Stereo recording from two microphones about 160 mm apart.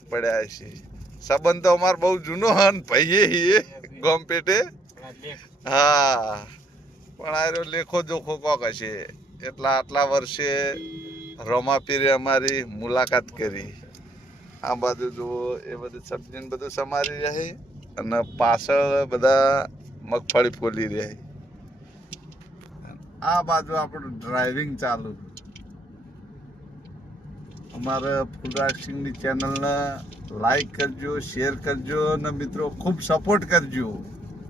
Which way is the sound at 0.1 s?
20° left (ahead or behind).